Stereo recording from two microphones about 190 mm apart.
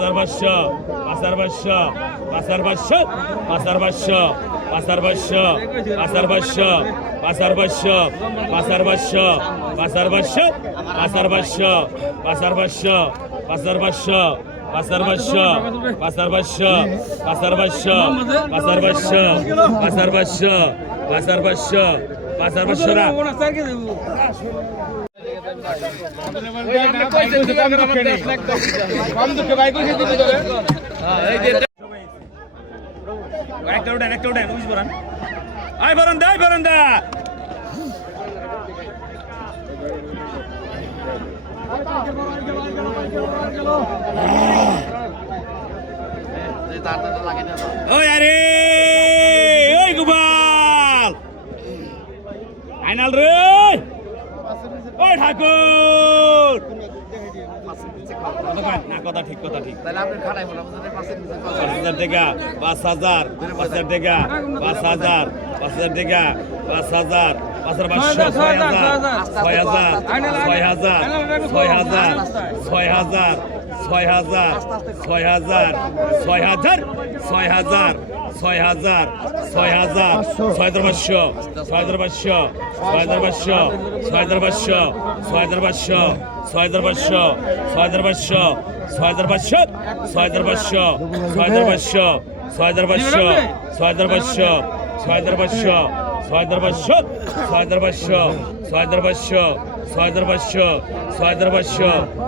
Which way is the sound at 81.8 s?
45° right (ahead or behind).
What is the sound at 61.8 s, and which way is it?
A man's voice, 35° right (ahead or behind).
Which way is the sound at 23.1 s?
15° left (ahead or behind).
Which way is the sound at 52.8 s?
40° right (ahead or behind).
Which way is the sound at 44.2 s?
45° right (ahead or behind).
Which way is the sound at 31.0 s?
60° right (ahead or behind).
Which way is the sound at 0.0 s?
45° right (ahead or behind).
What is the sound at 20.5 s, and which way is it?
A man's voice, 55° right (ahead or behind).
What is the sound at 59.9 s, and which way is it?
Speech, 10° right (ahead or behind).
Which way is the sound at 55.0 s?
45° right (ahead or behind).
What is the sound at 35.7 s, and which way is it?
A man's voice, 65° right (ahead or behind).